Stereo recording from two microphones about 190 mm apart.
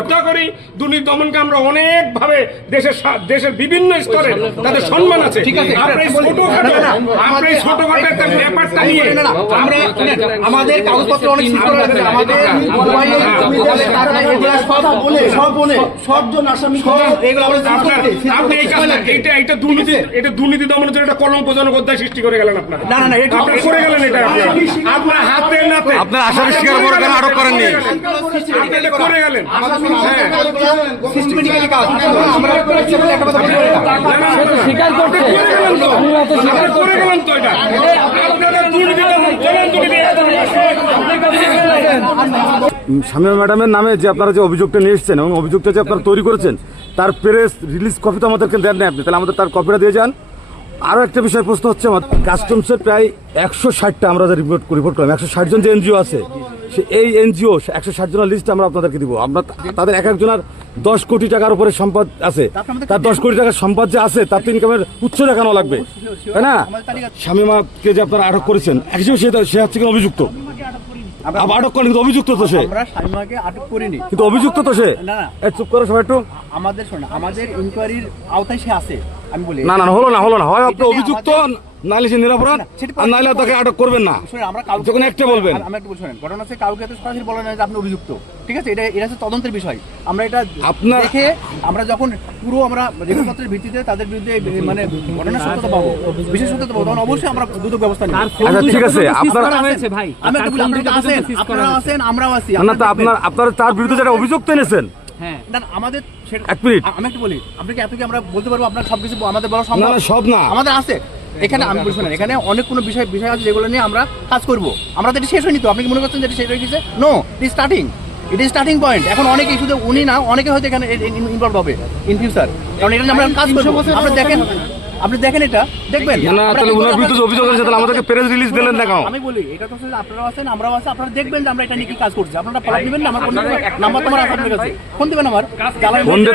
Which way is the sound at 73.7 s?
35° right (ahead or behind).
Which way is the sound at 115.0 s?
Centre (ahead or behind).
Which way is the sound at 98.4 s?
5° right (ahead or behind).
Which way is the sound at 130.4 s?
35° right (ahead or behind).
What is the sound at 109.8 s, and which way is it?
Speech, 45° left (ahead or behind).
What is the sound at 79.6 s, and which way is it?
Speech, centre (ahead or behind).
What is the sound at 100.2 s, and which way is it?
A man's voice, 40° right (ahead or behind).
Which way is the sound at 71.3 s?
35° left (ahead or behind).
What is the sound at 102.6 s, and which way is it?
A man's voice, centre (ahead or behind).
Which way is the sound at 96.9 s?
40° right (ahead or behind).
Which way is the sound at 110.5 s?
Centre (ahead or behind).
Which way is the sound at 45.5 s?
20° right (ahead or behind).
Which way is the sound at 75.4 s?
25° right (ahead or behind).